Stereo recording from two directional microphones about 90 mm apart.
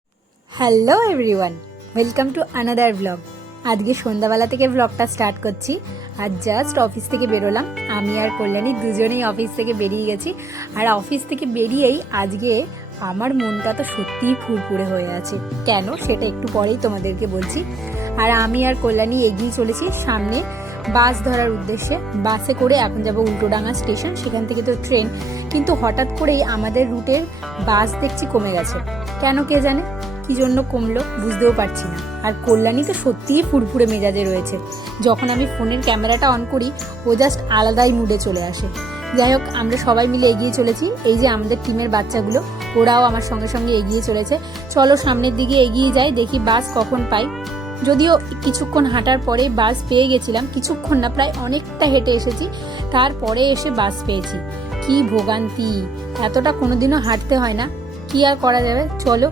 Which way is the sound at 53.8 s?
60° right (ahead or behind).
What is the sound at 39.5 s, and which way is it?
Speech, 40° right (ahead or behind).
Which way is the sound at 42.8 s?
50° right (ahead or behind).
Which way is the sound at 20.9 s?
40° right (ahead or behind).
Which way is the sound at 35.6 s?
60° right (ahead or behind).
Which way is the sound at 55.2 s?
50° right (ahead or behind).